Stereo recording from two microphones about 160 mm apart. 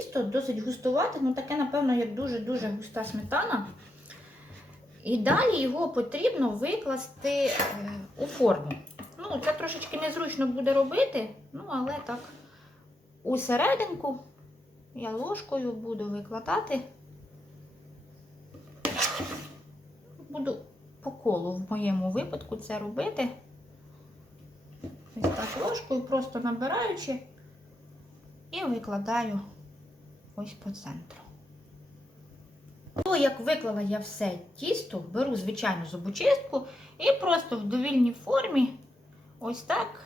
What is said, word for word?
Тісто досить густувати, ну таке, напевно, як дуже-дуже густа сметана. І далі його потрібно викласти у форму. Ну, це трошечки незручно буде робити, ну, але так, у серединку я ложкою буду викладати. Буду по колу в моєму випадку це робити. Ось так ложкою, просто набираючи, і викладаю ось по центру. То, як виклала я все тісто, беру звичайну зубочистку і просто в довільній формі ось так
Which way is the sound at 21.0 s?
15° left (ahead or behind).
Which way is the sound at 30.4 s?
5° right (ahead or behind).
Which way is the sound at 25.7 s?
20° right (ahead or behind).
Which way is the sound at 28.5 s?
Centre (ahead or behind).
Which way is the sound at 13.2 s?
15° left (ahead or behind).